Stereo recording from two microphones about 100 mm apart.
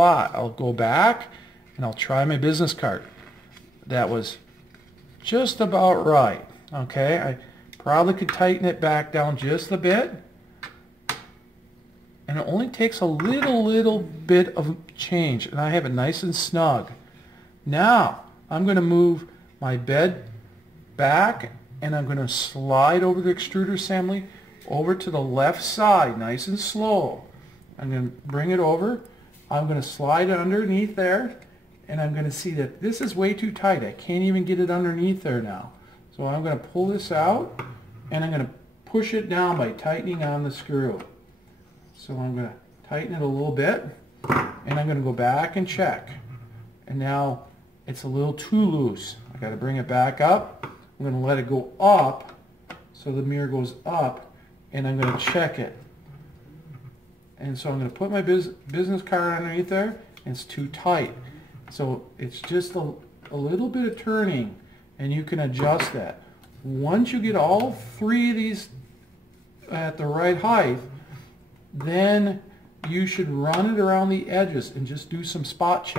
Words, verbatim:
I'll go back and I'll try my business card. That was just about right. Okay, I probably could tighten it back down just a bit. And it only takes a little, little bit of change. And I have it nice and snug. Now, I'm going to move my bed back and I'm going to slide over the extruder assembly over to the left side, nice and slow. I'm going to bring it over. I'm going to slide it underneath there, and I'm going to see that this is way too tight. I can't even get it underneath there now. So I'm going to pull this out, and I'm going to push it down by tightening on the screw. So I'm going to tighten it a little bit, and I'm going to go back and check. And now it's a little too loose. I got to bring it back up. I'm going to let it go up, so the mirror goes up, and I'm going to check it. And so I'm going to put my bus business card underneath there, and it's too tight. So it's just a, a little bit of turning, and you can adjust that. Once you get all three of these at the right height, then you should run it around the edges and just do some spot check.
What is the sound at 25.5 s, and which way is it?
Speech, 30° left (ahead or behind).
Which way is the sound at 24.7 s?
10° right (ahead or behind).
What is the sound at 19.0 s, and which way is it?
Speech, 45° left (ahead or behind).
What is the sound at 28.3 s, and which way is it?
Speech, 45° left (ahead or behind).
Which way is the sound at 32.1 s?
35° left (ahead or behind).